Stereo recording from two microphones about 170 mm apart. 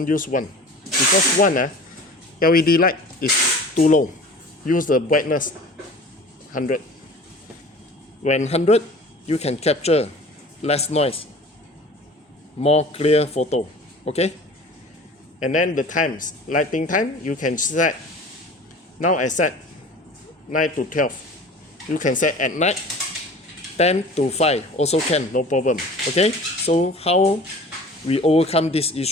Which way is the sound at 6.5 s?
55° left (ahead or behind).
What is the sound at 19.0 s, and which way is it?
Speech, 45° left (ahead or behind).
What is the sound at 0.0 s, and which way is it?
A man's voice, 50° left (ahead or behind).